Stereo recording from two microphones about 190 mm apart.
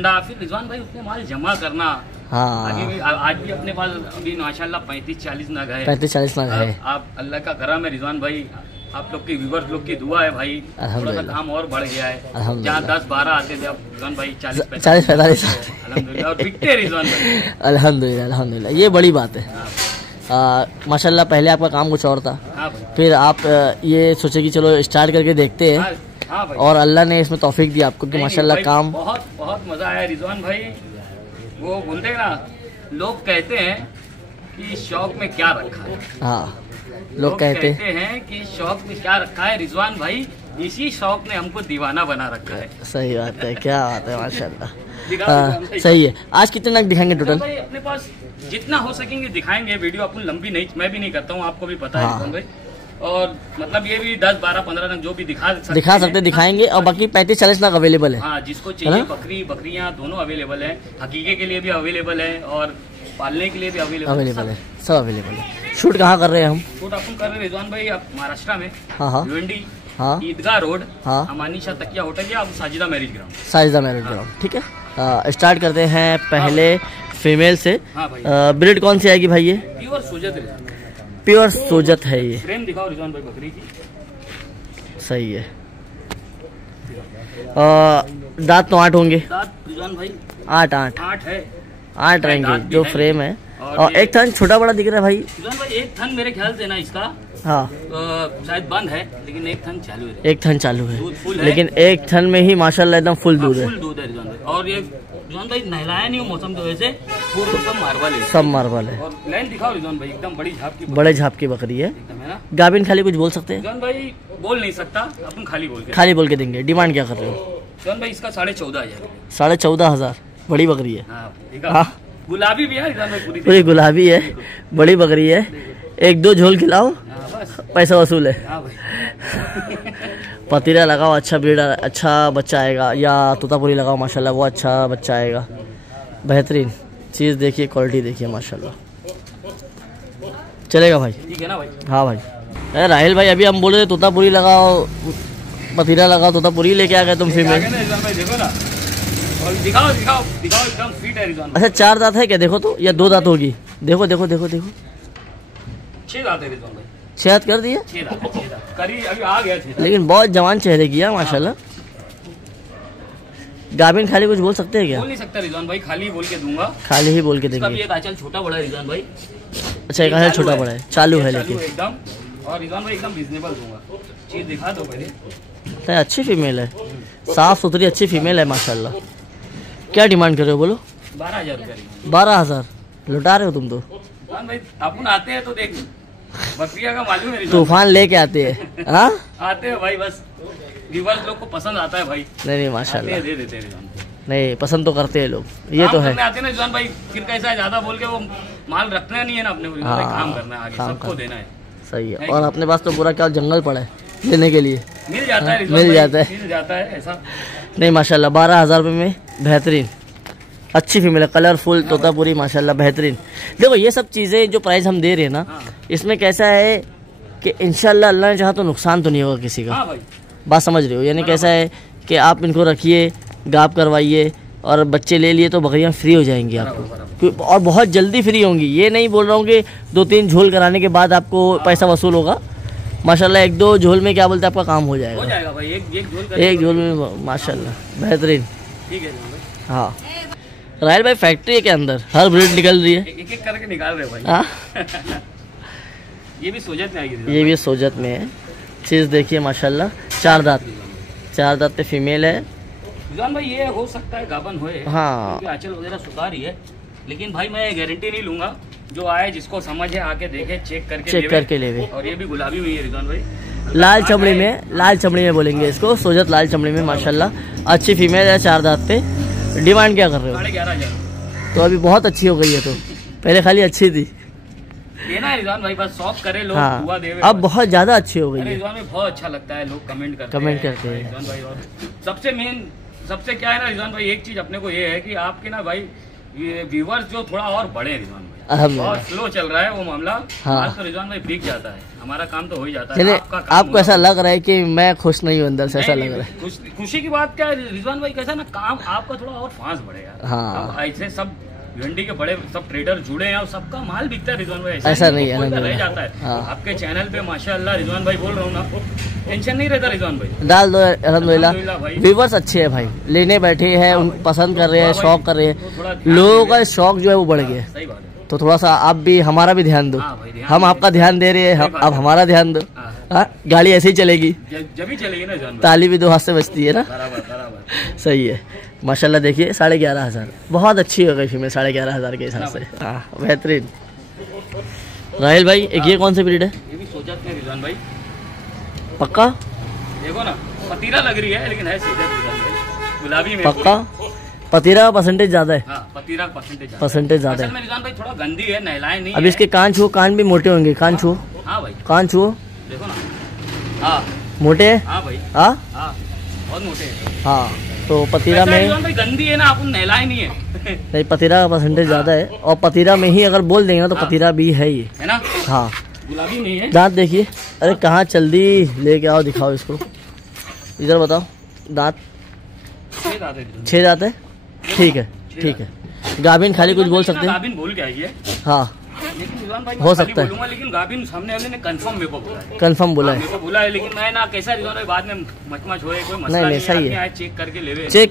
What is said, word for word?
फिर रिजवान भाई उतने माल जमा करना। हाँ आगे भी आज भी अपने पास अभी माशाल्लाह पैंतीस चालीस नग है। पैंतीस चालीस नग है। आप अल्लाह का करम है रिजवान भाई, आप लोग की व्यूवर्स लोग की दुआ है भाई, थोड़ा सा काम और बढ़ गया है। जहाँ दस बारह आते थे अब रिजवान भाई चालीस चालीस पैंतालीस अल्हम्दुलिल्लाह और बिकते रिजवान भाई अल्हम्दुलिल्लाह अल्हम्दुलिल्लाह। ये बड़ी बात है माशाल्लाह। पहले आपका काम कुछ और था, फिर आप ये सोचे कि चलो स्टार्ट करके देखते हैं। हाँ और अल्लाह ने इसमें तौफीक दी आपको कि माशाल्लाह काम बहुत बहुत मजा आया रिजवान भाई। वो बोलते हैं ना, लोग कहते हैं कि शौक में क्या रखा है। हाँ लोग, लोग कहते, कहते हैं कि शौक में क्या रखा है। रिजवान भाई इसी शौक ने हमको दीवाना बना रखा है। सही बात है, क्या बात है माशाल्लाह। सही है। आज कितने नग दिखाएंगे टोटल? भाई अपने पास जितना हो सकेंगे दिखाएंगे। वीडियो अपन लंबी नहीं, मैं भी नहीं करता हूँ, आपको भी पता है रिजवान भाई। और मतलब ये भी दस बारह पंद्रह नग जो भी दिखा सकते दिखा सकते दिखाएंगे। और बाकी पैंतीस चालीस नग अवेलेबल है। हाँ जिसको चाहिए, बकरी बकरियां दोनों अवेलेबल है। हकीके के लिए भी अवेलेबल है और पालने के लिए भी अवेलेबल अवेलेबल है, सब अवेलेबल है। शूट कहाँ कर रहे हैं हम? शूट अपन कर रहे हैं रिजवान भाई महाराष्ट्र में। हाँ भिवंडी ईदगाह रोड, अमानिशा तकिया होटल या Sajida marriage ground. Sajida marriage ground ठीक है। स्टार्ट करते हैं पहले फीमेल से। ब्रीड कौन सी आएगी भाई? ये प्योर सोजत है। प्योर सोजत है ये। फ्रेम दिखाओ रिजवान भाई बकरी की। सही है। दांत तो आठ होंगे रिजवान भाई? आठ आठ आठ है, आठ रहेंगे जो फ्रेम है। और, और एक थन छोटा बड़ा दिख रहा है भाई रिजवान भाई। एक थन मेरे ख्याल से ना इसका हाँ शायद बंद है, लेकिन एक थन चालू है। एक थन चालू है, है लेकिन एक थन में ही माशाल्लाह एकदम फुल दूध है। फुल दूध है रिजवान भाई। और ये रिजवान भाई नहलाया नहीं हो मौसम की वजह से, पूरा सब मार्बल है। सब मार्बल है। और लाइन दिखाओ रिजवान भाई, एकदम बड़ी झाप की बड़े झाप की बकरी है। गाभिन खाली कुछ बोल सकते हैं? रिजवान भाई बोल नहीं सकता, अपन खाली बोल के खाली बोल के देंगे। डिमांड क्या कर रहे हो? रिजवान भाई इसका साढ़े चौदह हजार साढ़े चौदह हजार बड़ी बकरी है। हाँ गुलाबी भी है पूरी, पूरी गुलाबी है, बड़ी बकरी है। एक दो झोल खिलाओ, पैसा वसूल है। पतीला लगाओ, अच्छा ब्रीड अच्छा बच्चा आएगा। या तोतापुरी लगाओ माशाल्लाह, वो अच्छा बच्चा आएगा। बेहतरीन चीज़ देखिए, क्वालिटी देखिए माशाल्लाह। चलेगा भाई? ठीक है ना भाई? हाँ भाई। अरे राहिल भाई अभी हम बोल रहे तोतापुरी लगाओ, पतीला लगाओ, तोतापुरी लेके आ गए तुम फीमेल। देखो ना, दिखाओ दिखाओ दिखाओ, एकदम फिट है रिजवान। अच्छा चार दांत है क्या? देखो तो, या दो दांत होगी? देखो देखो देखो देखो, छह दांत है रिजवान भाई। छह दांत कर दिया? छह दांत, छह दांत करी अभी आ गया। लेकिन बहुत जवान चेहरे की है माशाल्लाह। गाभिन खाली कुछ बोल सकते हैं क्या? बोल नहीं सकता रिजवान भाई, खाली बोल के दूंगा। खाली ही बोल के देंगे। एक आंचल छोटा बड़ा है रिजवान भाई। अच्छा एक आंचल छोटा बड़ा है, चालू है लेकिन एकदम। और रिजवान भाई एकदम रीजनेबल दूंगा। चीज दिखा दो पहले। अच्छी फीमेल है, साफ सुथरी अच्छी फीमेल है माशाल्लाह। क्या डिमांड कर रहे हो बोलो? बारह हजार रुपये। बारह हजार लुटा रहे हो तुम तो भाई। अपन आते हैं तो देख, बकरिया का मालूम है, तूफान लेके आते हैं। हाँ आते हैं भाई, बस व्यूअर्स लोग को पसंद आता है भाई। नहीं नहीं माशाल्लाह दे देते हैं। नहीं पसंद तो करते हैं लोग, ये तो है। आते हैं ना रिजवान भाई, फिर कैसा ज्यादा बोल के वो माल रखना नहीं है ना अपने, काम करना है, आगे सबको देना है। सही है। और अपने पास तो पूरा क्या जंगल पड़ा है लेने के लिए, मिल जाता है मिल जाता है मिल जाता है ऐसा नहीं माशाल्लाह। बारह हजार रुपये में बेहतरीन अच्छी फीमेल है, कलरफुल तोतापुरी माशाल्लाह बेहतरीन। देखो ये सब चीज़ें जो प्राइस हम दे रहे हैं ना, इसमें कैसा है कि इंशाल्लाह अल्लाह ने चाहा तो नुकसान तो नहीं होगा किसी का। बात समझ रहे हो? यानी कैसा है कि आप इनको रखिए, गाप करवाइए और बच्चे ले लिए तो बकरियाँ फ्री हो जाएंगी आपको, और बहुत जल्दी फ्री होंगी। ये नहीं बोल रहा हूँ कि दो तीन झोल कराने के बाद आपको पैसा वसूल होगा। माशाल्लाह एक दो झोल में क्या बोलते हैं आपका काम हो जाएगा, हो जाएगा भाई। एक एक झोल एक झोल में माशाल्लाह बेहतरीन। ठीक है हाँ राहिल भाई, फैक्ट्री के अंदर हर ब्रीड निकल रही है, एक एक करके निकाल रहे भाई। हाँ ये भी सोजत में आएगी, ये भी सोजत में है। चीज़ देखिए माशाल्लाह, चार दांत चार दांत पे फीमेल है। भाई ये हो सकता है गाबन होए, हाँ आंचल वगैरह सुधार ही है, लेकिन भाई मैं गारंटी नहीं लूंगा। जो आए जिसको समझ है आके देखे, चेक करके चेक करके ले। और ये भी गुलाबी हुई है रिजवान भाई, लाल चमड़ी में, लाल चमड़ी में बोलेंगे इसको, सोजत लाल चमड़ी में माशाल्लाह अच्छी फीमेल है, चार दांत पे। डिमांड क्या कर रहे हो? साढ़े ग्यारह हजार। तो अभी बहुत अच्छी हो गई है, तो पहले खाली अच्छी थी ना रिजवान भाई, बस शौक करे लोग, हाँ, दुआ देवे। अब बहुत ज्यादा अच्छी हो गई है रिजवान भाई, बहुत अच्छा लगता है, लोग कमेंट करते कमेंट करते हैं रिजवान भाई। और सबसे मेन सबसे क्या है ना रिजवान भाई, एक चीज अपने को ये है कि आपके ना भाई ये व्यूवर्स जो थोड़ा और बड़े रिजवान भाई, बहुत स्लो चल रहा है वो मामला। हाँ। तो रिजवान भाई बिक जाता है, हमारा काम तो हो ही जाता है। आपका आपको ऐसा लग रहा है कि मैं खुश नहीं हूँ अंदर से, ऐसा लग रहा है? खुश, खुशी की बात क्या है रिजवान भाई, कैसा ना काम आपका थोड़ा और फास्ट बढ़ेगा। हाँ ऐसे सब भिंडी के बड़े सब ट्रेडर जुड़े हैं और सबका माल बिकता है रिजवान भाई, ऐसा नहीं है, रह जाता है। हाँ। आपके चैनल पे माशाल्लाह रिजवान भाई बोल रहा हूँ ना, टेंशन नहीं रहता रिजवान भाई, डाल दो अल्हम्दुलिल्लाह। व्यूवर्स अच्छे हैं भाई, लेने बैठे हैं, पसंद कर रहे हैं, शौक कर रहे हैं, लोगों का शौक जो है वो बढ़ गया। सही बात है, तो थोड़ा सा आप भी हमारा भी ध्यान दो। हम आपका ध्यान दे रहे हैं, अब हमारा ध्यान दो। गाड़ी ऐसे ही चलेगी, जब ही चलेगी ना, ताली भी दो हाथ से बजती है ना। सही है माशाल्लाह। देखिए साढ़े ग्यारह हजार बहुत अच्छी हो गई फीमेल, साढ़े ग्यारह हजार के हिसाब से। हाँ बेहतरीन। राहिल भाई एक ये कौन सी ब्रीड है? ये भी सोजत में रिजवान भाई, पक्का देखो ना, पतीरा लग रही है लेकिन है सोजत, गुलाबी में पक्का। पतीरा का परसेंटेज ज्यादा है। हाँ, पतीरा का परसेंटेज परसेंटेज ज्यादा है। रिजवान भाई थोड़ा गंदी है, नहलाए नहीं। अब इसके कान छुओ, कान भी मोटे होंगे, कान छुओ। हाँ भाई कान छुओ, देखो ना। हाँ मोटे है। हाँ भाई हाँ बहुत मोटे है। हाँ तो पतीरा में गंदी है ना, आप नहलाए नहीं है। नहीं पतीरा का परसेंटेज ज्यादा है, और पतीरा में ही अगर बोल देंगे ना तो पतीरा भी है ये, है ना। हाँ गुलाबी नहीं है। दांत देखिए, अरे कहाँ जल्दी लेके आओ, दिखाओ इसको, इधर बताओ। दांत छह दांत है, ठीक है ठीक है। गाभिन खाली कुछ बोल सकते हैं? गाभिन बोल के आई है। हाँ हो सकता है, लेकिन गाभिन सामने वाले ने कंफर्म मेरे को बोला है, कंफर्म बोला है, मेरे को बोला है। लेकिन मैं ना कैसा बाद में मच मच होए, कोई मसला नहीं, सही है, चेक करके ले चेक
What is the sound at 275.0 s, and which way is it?
A man's voice, 10° left (ahead or behind).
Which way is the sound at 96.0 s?
Centre (ahead or behind).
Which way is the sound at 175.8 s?
10° left (ahead or behind).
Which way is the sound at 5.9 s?
20° left (ahead or behind).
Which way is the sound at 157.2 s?
15° left (ahead or behind).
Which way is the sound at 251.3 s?
5° right (ahead or behind).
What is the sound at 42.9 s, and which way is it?
A man's voice, 15° left (ahead or behind).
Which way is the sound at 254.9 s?
5° right (ahead or behind).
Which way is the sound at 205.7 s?
15° left (ahead or behind).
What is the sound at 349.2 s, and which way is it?
A man's voice, 10° left (ahead or behind).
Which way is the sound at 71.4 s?
Centre (ahead or behind).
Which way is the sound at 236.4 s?
5° right (ahead or behind).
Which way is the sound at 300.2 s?
20° left (ahead or behind).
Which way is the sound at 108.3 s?
10° right (ahead or behind).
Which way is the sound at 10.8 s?
20° left (ahead or behind).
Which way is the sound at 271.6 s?
15° left (ahead or behind).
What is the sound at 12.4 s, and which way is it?
Speech, 20° left (ahead or behind).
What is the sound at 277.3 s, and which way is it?
A man's voice, 10° left (ahead or behind).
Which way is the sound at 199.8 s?
10° left (ahead or behind).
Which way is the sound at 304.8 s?
15° left (ahead or behind).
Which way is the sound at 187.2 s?
15° left (ahead or behind).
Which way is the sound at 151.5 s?
10° left (ahead or behind).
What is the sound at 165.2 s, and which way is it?
Speech, centre (ahead or behind).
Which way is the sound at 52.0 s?
20° left (ahead or behind).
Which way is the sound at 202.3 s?
20° left (ahead or behind).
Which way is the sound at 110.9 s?
10° right (ahead or behind).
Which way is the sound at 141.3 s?
10° right (ahead or behind).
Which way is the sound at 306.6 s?
Centre (ahead or behind).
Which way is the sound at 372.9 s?
5° left (ahead or behind).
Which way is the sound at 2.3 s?
15° left (ahead or behind).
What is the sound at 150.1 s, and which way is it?
Speech, centre (ahead or behind).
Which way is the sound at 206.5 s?
Centre (ahead or behind).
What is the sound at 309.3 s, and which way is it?
A man's voice, centre (ahead or behind).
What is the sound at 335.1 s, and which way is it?
A man's voice, 5° right (ahead or behind).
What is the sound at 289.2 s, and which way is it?
A man's voice, 5° left (ahead or behind).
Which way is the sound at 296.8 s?
5° left (ahead or behind).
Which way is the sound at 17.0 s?
15° left (ahead or behind).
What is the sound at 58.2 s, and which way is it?
A man's voice, 5° left (ahead or behind).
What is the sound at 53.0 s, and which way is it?
A man's voice, centre (ahead or behind).